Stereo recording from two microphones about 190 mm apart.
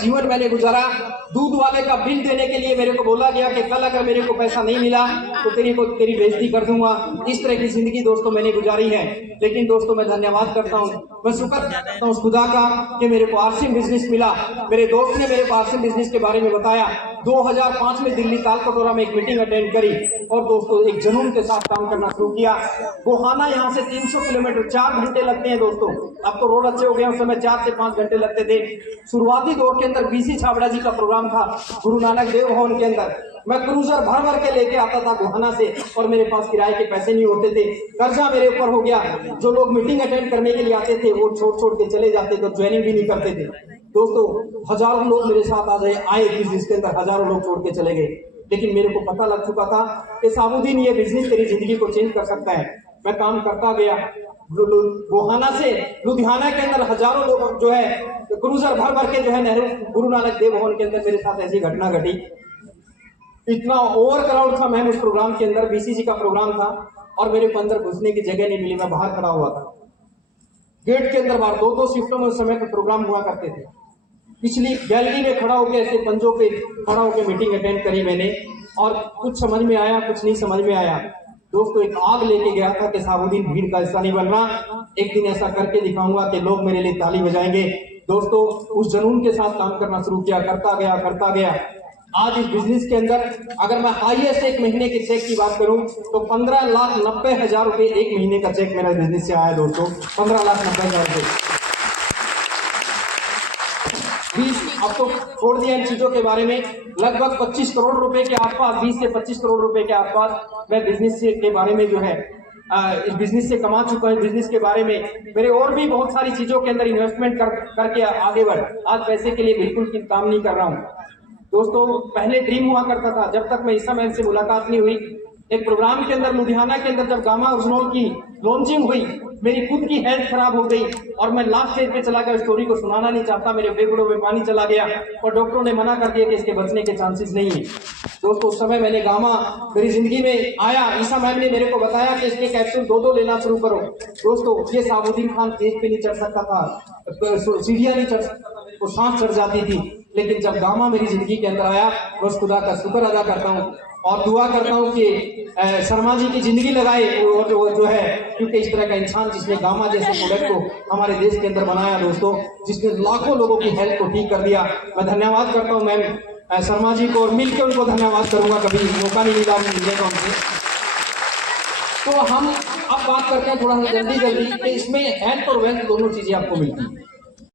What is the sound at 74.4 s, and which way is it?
A man's voice, 40° right (ahead or behind).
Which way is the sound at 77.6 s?
35° right (ahead or behind).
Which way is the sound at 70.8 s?
35° right (ahead or behind).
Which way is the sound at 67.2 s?
40° right (ahead or behind).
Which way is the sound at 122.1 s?
40° right (ahead or behind).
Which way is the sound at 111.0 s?
40° right (ahead or behind).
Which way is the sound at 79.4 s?
40° right (ahead or behind).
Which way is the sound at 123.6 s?
40° right (ahead or behind).